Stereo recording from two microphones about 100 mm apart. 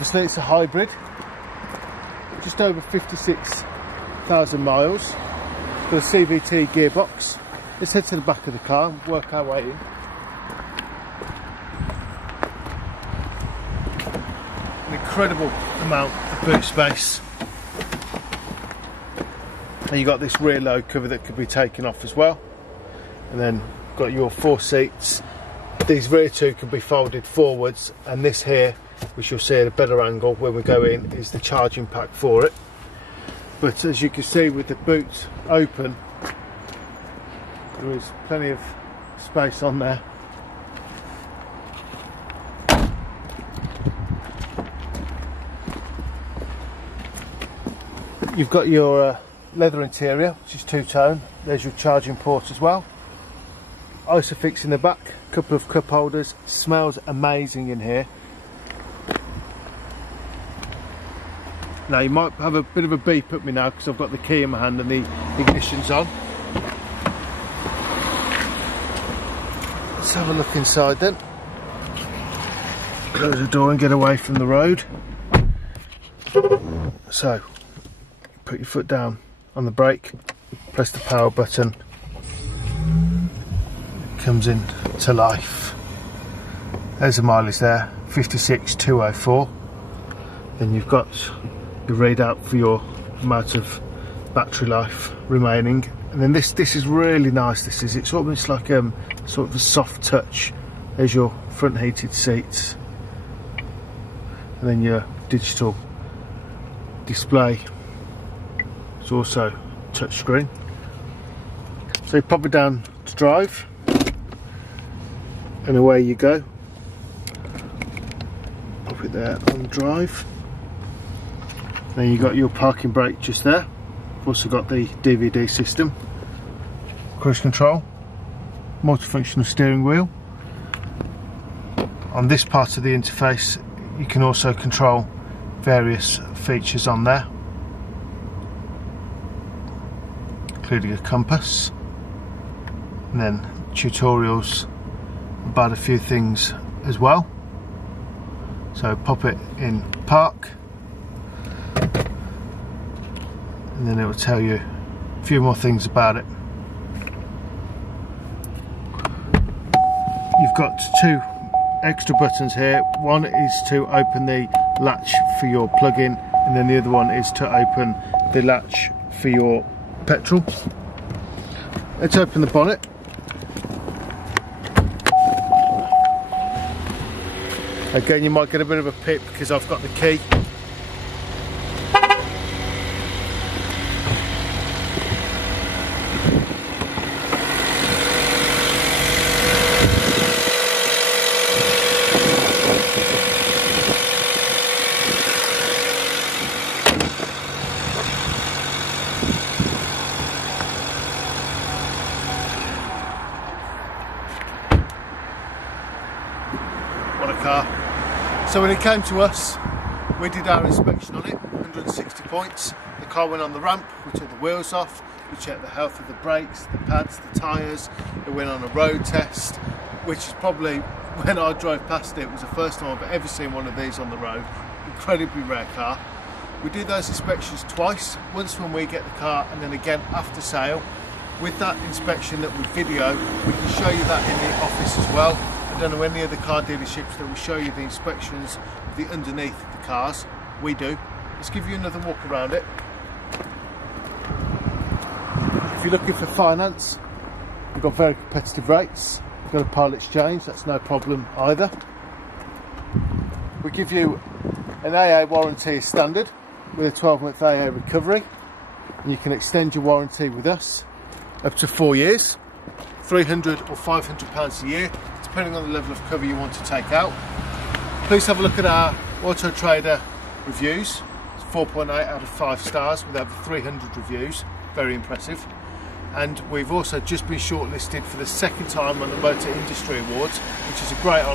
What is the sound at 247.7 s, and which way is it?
Speech, 25° right (ahead or behind).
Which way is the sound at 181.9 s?
10° right (ahead or behind).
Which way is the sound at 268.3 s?
15° left (ahead or behind).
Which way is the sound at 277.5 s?
15° left (ahead or behind).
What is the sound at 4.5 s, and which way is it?
Speech, 25° right (ahead or behind).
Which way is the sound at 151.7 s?
20° right (ahead or behind).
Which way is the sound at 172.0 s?
15° right (ahead or behind).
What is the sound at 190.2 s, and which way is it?
Engine, 15° left (ahead or behind).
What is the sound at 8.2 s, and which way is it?
Speech, 20° right (ahead or behind).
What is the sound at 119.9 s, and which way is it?
Speech, 20° right (ahead or behind).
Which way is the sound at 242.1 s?
15° right (ahead or behind).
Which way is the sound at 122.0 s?
15° left (ahead or behind).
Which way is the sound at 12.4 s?
15° right (ahead or behind).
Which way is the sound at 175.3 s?
20° left (ahead or behind).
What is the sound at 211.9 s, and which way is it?
Speech, centre (ahead or behind).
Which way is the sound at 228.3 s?
15° right (ahead or behind).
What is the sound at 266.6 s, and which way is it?
Speech, centre (ahead or behind).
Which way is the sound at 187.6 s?
15° right (ahead or behind).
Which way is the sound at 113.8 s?
10° right (ahead or behind).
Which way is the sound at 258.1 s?
35° right (ahead or behind).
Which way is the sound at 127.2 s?
15° left (ahead or behind).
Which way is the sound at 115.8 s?
20° right (ahead or behind).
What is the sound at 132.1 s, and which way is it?
Speech, 15° left (ahead or behind).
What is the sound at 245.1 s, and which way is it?
Vehicle, 25° right (ahead or behind).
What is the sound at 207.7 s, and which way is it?
Vehicle, 25° right (ahead or behind).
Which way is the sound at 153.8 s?
15° left (ahead or behind).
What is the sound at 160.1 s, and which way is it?
Speech, 15° left (ahead or behind).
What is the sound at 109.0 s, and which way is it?
Speech, 15° left (ahead or behind).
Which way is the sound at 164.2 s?
20° left (ahead or behind).